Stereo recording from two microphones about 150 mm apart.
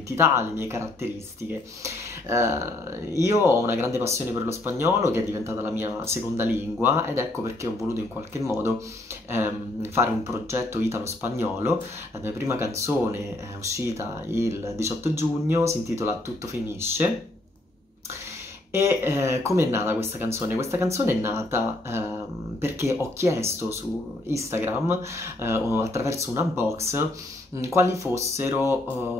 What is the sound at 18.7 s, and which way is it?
Speech, 20° right (ahead or behind).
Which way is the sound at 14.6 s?
20° right (ahead or behind).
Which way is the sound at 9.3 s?
15° right (ahead or behind).